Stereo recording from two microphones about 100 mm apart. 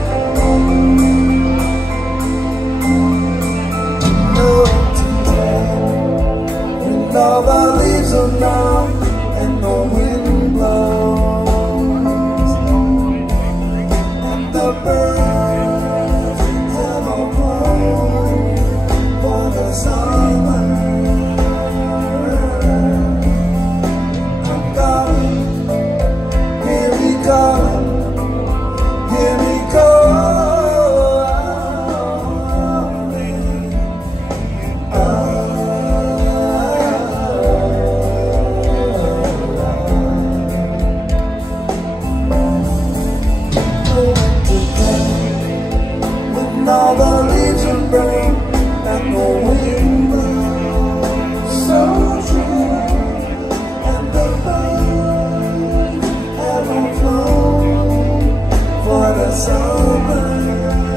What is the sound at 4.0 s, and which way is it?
Music, 35° right (ahead or behind).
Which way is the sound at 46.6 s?
30° right (ahead or behind).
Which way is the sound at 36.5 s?
30° right (ahead or behind).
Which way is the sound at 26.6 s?
30° right (ahead or behind).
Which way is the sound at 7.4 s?
30° right (ahead or behind).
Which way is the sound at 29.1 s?
30° right (ahead or behind).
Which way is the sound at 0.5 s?
30° right (ahead or behind).